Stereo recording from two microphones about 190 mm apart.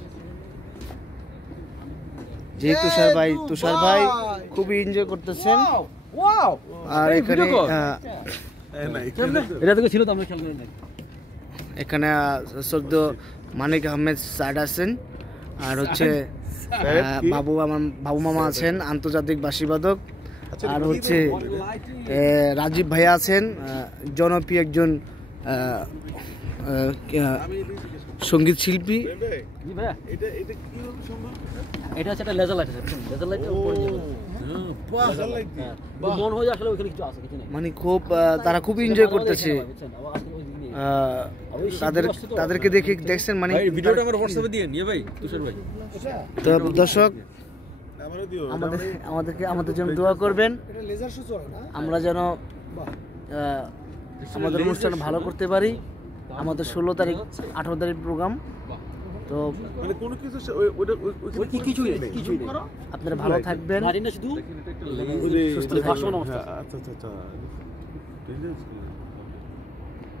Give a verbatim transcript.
যে তুষার ভাই তুষার ভাই খুবই এনজয় করতেছেন। আর এখানে এটা থেকে ছিল তো আমরা খেয়াল করি নাই। এখানে সদ্য মানিক আহমেদ স্যার আছেন, আর হচ্ছে বাবু আমার বাবু মামা আছেন আন্তর্জাতিক বাঁশিবাদক, আর হচ্ছে রাজীব ভাইয়া আছেন জনপ্রিয় একজন সঙ্গীত শিল্পী। এটা হচ্ছে একটা লেজার লাইট আছে, লেজার লাইট মন হয়ে আসলে ওখানে কিছু আছে কিছু নেই, মানে খুব তারা খুব এনজয় করতেছে। তাদের তাদেরকে দেখে দেখছেন মানে ভিডিওটা আমার হোয়াটসঅ্যাপে দিয়ে নিয়ে ভাই তুষার ভাই। তো দর্শক আমাদের আমাদেরকে আমাদের জন্য দোয়া করবেন, আমরা যেন আমাদের অনুষ্ঠান ভালো করতে পারি। আমাদের ষোলো তারিখ আঠারো তারিখ প্রোগ্রাম, তো আপনারা ভালো থাকবেন, সুস্থ থাকবেন।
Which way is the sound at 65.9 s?
10° right (ahead or behind).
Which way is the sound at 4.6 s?
15° left (ahead or behind).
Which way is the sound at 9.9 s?
55° left (ahead or behind).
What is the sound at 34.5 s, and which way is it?
Speech, 70° right (ahead or behind).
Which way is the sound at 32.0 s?
Centre (ahead or behind).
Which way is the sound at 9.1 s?
15° left (ahead or behind).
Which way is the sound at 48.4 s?
20° left (ahead or behind).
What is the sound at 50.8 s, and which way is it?
Speech, 40° left (ahead or behind).